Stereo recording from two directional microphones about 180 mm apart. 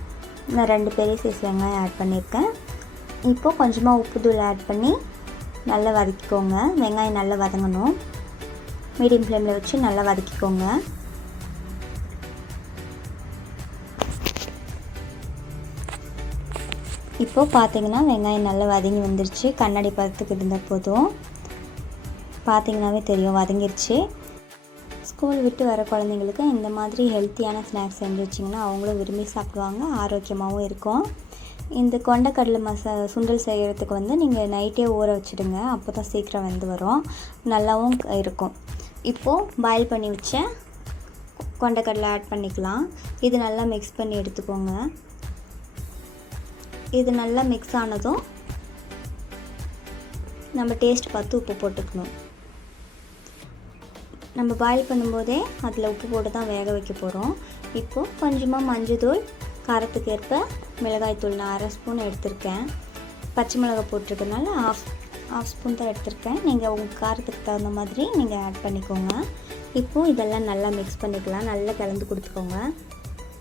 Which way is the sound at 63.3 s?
20° left (ahead or behind).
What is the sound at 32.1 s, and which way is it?
A woman's voice, 15° left (ahead or behind).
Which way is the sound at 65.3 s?
35° left (ahead or behind).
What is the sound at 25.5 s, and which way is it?
A woman's voice, 15° left (ahead or behind).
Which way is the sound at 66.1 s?
20° left (ahead or behind).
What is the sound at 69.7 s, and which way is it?
Speech, 20° left (ahead or behind).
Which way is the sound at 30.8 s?
15° left (ahead or behind).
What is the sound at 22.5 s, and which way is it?
A woman's voice, 20° left (ahead or behind).